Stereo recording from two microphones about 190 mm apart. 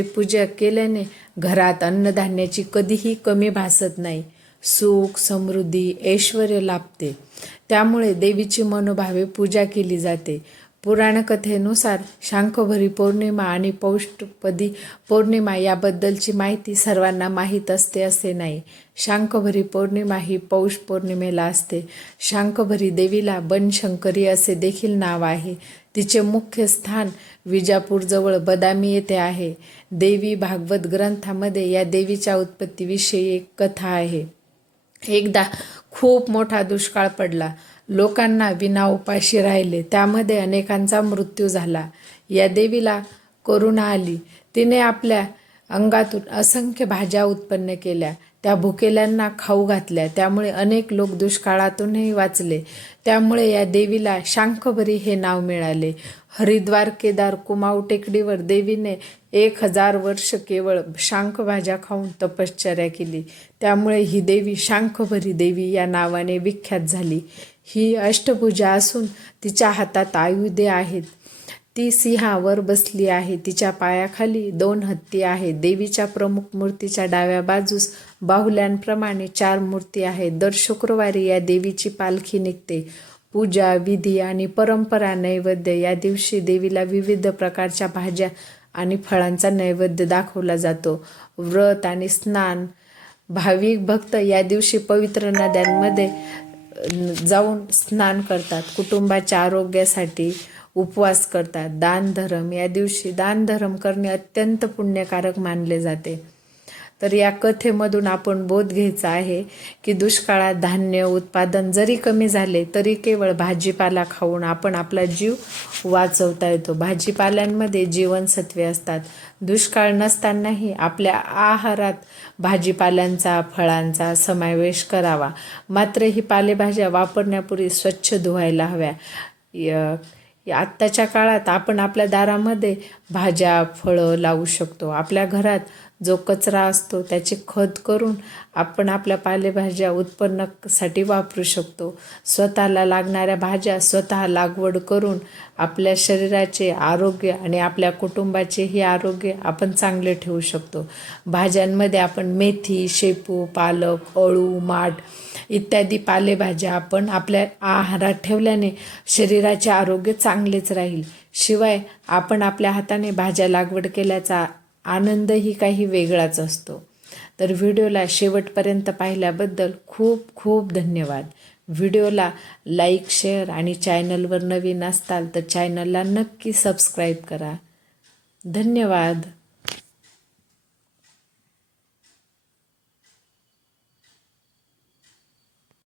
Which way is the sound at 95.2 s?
50° left (ahead or behind).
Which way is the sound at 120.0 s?
40° left (ahead or behind).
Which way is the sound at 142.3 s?
40° left (ahead or behind).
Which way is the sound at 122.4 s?
40° left (ahead or behind).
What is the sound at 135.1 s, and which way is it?
Speech, 45° left (ahead or behind).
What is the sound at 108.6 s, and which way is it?
A woman's voice, 45° left (ahead or behind).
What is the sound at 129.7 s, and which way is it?
Speech, 40° left (ahead or behind).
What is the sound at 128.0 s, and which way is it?
A woman's voice, centre (ahead or behind).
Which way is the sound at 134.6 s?
25° left (ahead or behind).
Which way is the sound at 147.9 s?
40° left (ahead or behind).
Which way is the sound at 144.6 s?
Centre (ahead or behind).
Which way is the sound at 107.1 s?
45° left (ahead or behind).